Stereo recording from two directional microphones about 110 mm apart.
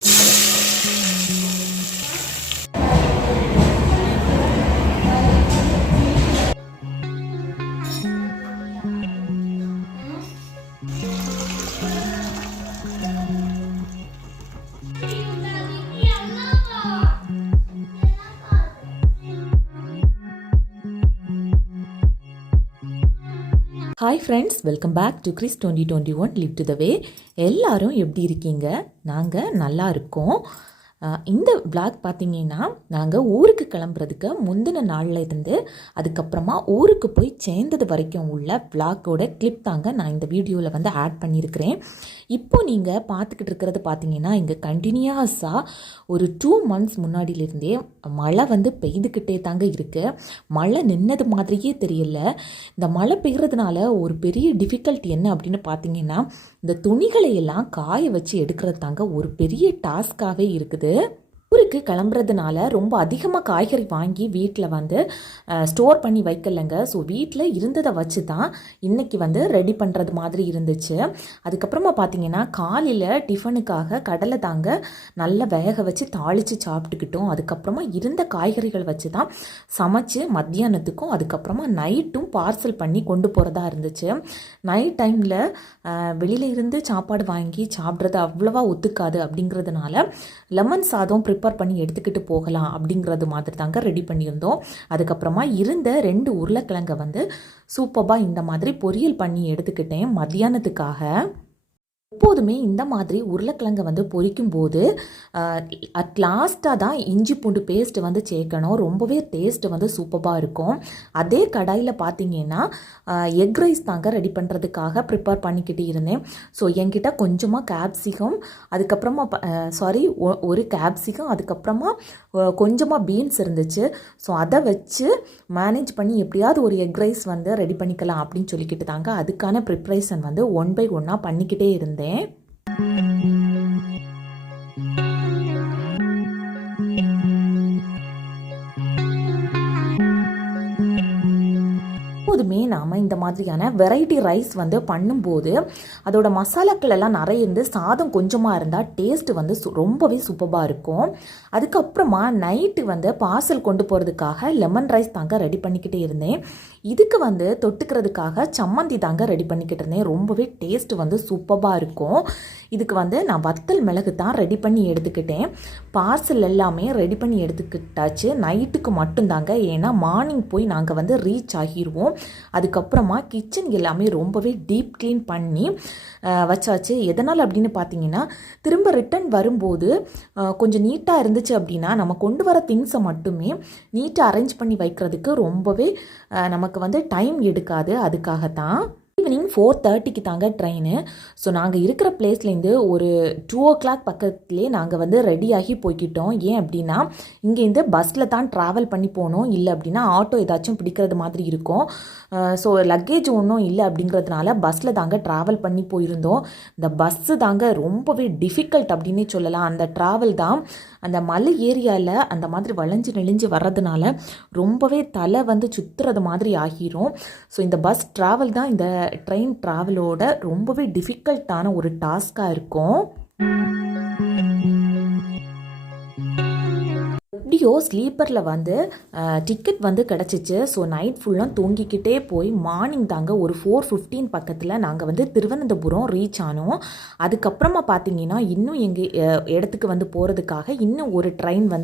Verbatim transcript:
Hi friends, welcome back to Chris twenty twenty one live to the வே. எல்லோரும் எப்படி இருக்கீங்க? நாங்கள் நல்லா இருக்கோம். இந்த vlog பார்த்திங்கன்னா நாங்கள் ஊருக்கு கிளம்புறதுக்கு முந்தின நாளில் இருந்து அதுக்கப்புறமா ஊருக்கு போய் சேர்ந்தது வரைக்கும் உள்ள vlogோட கிளிப் தாங்க நான் இந்த வீடியோவில் வந்து ஆட் பண்ணியிருக்கிறேன். இப்போது நீங்கள் பார்த்துக்கிட்டு இருக்கிறது பார்த்திங்கன்னா இங்கே கண்டினியூஸாக ஒரு டூ மந்த்ஸ் முன்னாடியிலேருந்தே மழை வந்து பெய்துக்கிட்டே தாங்க இருக்குது. மழை நின்னது மாதிரியே தெரியல. இந்த மழை பெய்கிறதுனால ஒரு பெரிய டிஃபிகல்ட் என்ன அப்படின்னு பார்த்திங்கன்னா இந்த துணிகளை எல்லாம் காய வச்சு எடுக்கிறது தாங்க ஒரு பெரிய டாஸ்காகவே இருக்குது. ஊருக்கு கிளம்புறதுனால ரொம்ப அதிகமாக காய்கறி வாங்கி வீட்டில் வந்து ஸ்டோர் பண்ணி வைக்கலைங்க. ஸோ வீட்டில் இருந்ததை வச்சு தான் இன்றைக்கி வந்து ரெடி பண்ணுறது மாதிரி இருந்துச்சு. அதுக்கப்புறமா பார்த்திங்கன்னா காலையில் டிஃபனுக்காக கடலை தாங்க நல்லா வேக வச்சு தாளித்து சாப்பிட்டுக்கிட்டோம். அதுக்கப்புறமா இருந்த காய்கறிகள் வச்சு தான் சமைச்சு மத்தியானத்துக்கும் அதுக்கப்புறமா நைட்டும் பார்சல் பண்ணி கொண்டு போகிறதா இருந்துச்சு. நைட் டைமில் வெளியில் இருந்து சாப்பாடு வாங்கி சாப்பிட்றது அவ்வளோவா ஒத்துக்காது. அப்படிங்கிறதுனால லெமன் சாதம் ப்ரிப்பேர் பண்ணி எடுத்துக்கிட்டு போகலாம் அப்படிங்கிறது மாதிரி தாங்க ரெடி பண்ணியிருந்தோம். அதுக்கப்புறமா இருந்த ரெண்டு உருளைக்கிழங்கை வந்து சூப்பராக இந்த மாதிரி பொரியல் பண்ணி எடுத்துக்கிட்டேன் மத்தியானத்துக்காக. எப்போதுமே இந்த மாதிரி உருளைக்கிழங்கை வந்து பொரிக்கும் போது அட் லாஸ்ட்டாக தான் இஞ்சி பூண்டு பேஸ்ட்டு வந்து சேர்க்கணும். ரொம்பவே டேஸ்ட்டு வந்து சூப்பராக இருக்கும். அதே கடாயில் பார்த்தீங்கன்னா எக் ரைஸ் தாங்க ரெடி பண்ணுறதுக்காக ப்ரிப்பேர் பண்ணிக்கிட்டு இருந்தேன். ஸோ என்கிட்ட கொஞ்சமாக கேப்சிகம், அதுக்கப்புறமா சாரி ஒரு கேப்சிகம், அதுக்கப்புறமா கொஞ்சமாக பீன்ஸ் இருந்துச்சு. ஸோ அதை வச்சு மேனேஜ் பண்ணி எப்படியாவது ஒரு எக் ரைஸ் வந்து ரெடி பண்ணிக்கலாம் அப்படின்னு சொல்லிக்கிட்டு தாங்க அதுக்கான ப்ரிப்ரேஷன் வந்து ஒன் பை ஒன்னாக பண்ணிக்கிட்டே இருந்தேன். எப்போதுமே நாம் இந்த மாதிரியான வெரைட்டி ரைஸ் வந்து பண்ணும்போது அதோட மசாலாக்கள் எல்லாம் நிறைய இருந்து சாதம் கொஞ்சமாக இருந்தால் டேஸ்ட்டு வந்து ரொம்பவே சூப்பராக இருக்கும். அதுக்கப்புறமா நைட்டு வந்து பார்சல் கொண்டு போகிறதுக்காக லெமன் ரைஸ் தாங்க ரெடி பண்ணிக்கிட்டே இருந்தேன். இதுக்கு வந்து தொட்டுக்கிறதுக்காக சம்மந்தி தாங்க ரெடி பண்ணிக்கிட்டு இருந்தேன். ரொம்பவே டேஸ்ட் வந்து சூப்பராக இருக்கும். இதுக்கு வந்து நான் வத்தல் மிளகு தான் ரெடி பண்ணி எடுத்துக்கிட்டேன். பார்சல் எல்லாமே ரெடி பண்ணி எடுத்துக்கிட்டாச்சு. நைட்டுக்கு மட்டும்தாங்க, ஏன்னா மார்னிங் போய் நாங்கள் வந்து ரீச் ஆகிடுவோம். அதுக்கப்புறமா கிச்சன் எல்லாமே ரொம்பவே டீப் க்ளீன் பண்ணி வச்சாச்சு. எதனால் அப்படின்னு பார்த்தீங்கன்னா திரும்ப ரிட்டன் வரும்போது கொஞ்சம் நீட்டாக இருந்துச்சு அப்படின்னா நம்ம கொண்டு வர திங்ஸை மட்டுமே நீட்டாக அரேஞ்ச் பண்ணி வைக்கிறதுக்கு ரொம்பவே நமக்கு வந்து டைம் எடுக்காது. அதுக்காகத்தான் ஈவினிங் ஃபோர் தேர்ட்டிக்கு தாங்க ட்ரெயினு. ஸோ நாங்கள் இருக்கிற பிளேஸ்லேருந்து ஒரு டூ ஓ கிளாக் பக்கத்துலேயே நாங்கள் வந்து ரெடியாகி போய்கிட்டோம். ஏன் அப்படின்னா இங்கேருந்து பஸ்ஸில் தான் ட்ராவல் பண்ணி போகணும், இல்லை அப்படின்னா ஆட்டோ ஏதாச்சும் பிடிக்கிறது மாதிரி இருக்கும். ஸோ லக்கேஜ் ஒன்றும் இல்லை அப்படிங்கிறதுனால பஸ்ஸில் தாங்க ட்ராவல் பண்ணி போயிருந்தோம். இந்த பஸ்ஸு தாங்க ரொம்பவே டிஃபிகல்ட் அப்படின்னே சொல்லலாம். அந்த ட்ராவல் தான் அந்த மலை ஏரியாவில் அந்த மாதிரி வளைஞ்சு நெளிஞ்சு வர்றதுனால ரொம்பவே தலை வந்து சுற்றுறது மாதிரி ஆகிரும். ஸோ இந்த பஸ் ட்ராவல் தான் இந்த ட்ரெயின் ட்ராவலோட ரொம்பவே டிஃபிகல்ட்டான ஒரு டாஸ்காக இருக்கும். எப்படியோ ஸ்லீப்பரில் வந்து டிக்கெட் வந்து கிடச்சிச்சு. ஸோ நைட் ஃபுல்லாக தூங்கிக்கிட்டே போய் மார்னிங் தாங்க ஒரு ஃபோர் ஃபிஃப்டீன் பக்கத்தில் நாங்கள் வந்து திருவனந்தபுரம் ரீச் ஆனோம். அதுக்கப்புறமா பார்த்தீங்கன்னா இன்னும் எங்கள் இடத்துக்கு வந்து போகிறதுக்காக இன்னும் ஒரு ட்ரெயின் வந்து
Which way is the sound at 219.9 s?
35° right (ahead or behind).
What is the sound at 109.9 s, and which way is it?
A woman's voice, 35° right (ahead or behind).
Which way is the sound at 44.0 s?
55° right (ahead or behind).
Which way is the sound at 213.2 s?
50° right (ahead or behind).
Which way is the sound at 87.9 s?
40° right (ahead or behind).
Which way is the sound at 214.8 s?
50° right (ahead or behind).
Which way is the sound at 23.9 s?
45° right (ahead or behind).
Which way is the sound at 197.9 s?
35° right (ahead or behind).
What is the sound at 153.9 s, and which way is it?
A woman's voice, 40° right (ahead or behind).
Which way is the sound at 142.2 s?
30° right (ahead or behind).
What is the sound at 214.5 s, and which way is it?
A woman's voice, 40° right (ahead or behind).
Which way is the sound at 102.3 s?
35° right (ahead or behind).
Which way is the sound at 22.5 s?
Centre (ahead or behind).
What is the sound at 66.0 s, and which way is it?
A woman's voice, 45° right (ahead or behind).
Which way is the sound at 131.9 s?
40° right (ahead or behind).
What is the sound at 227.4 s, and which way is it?
A woman's voice, 40° right (ahead or behind).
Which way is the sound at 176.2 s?
35° right (ahead or behind).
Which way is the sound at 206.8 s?
45° right (ahead or behind).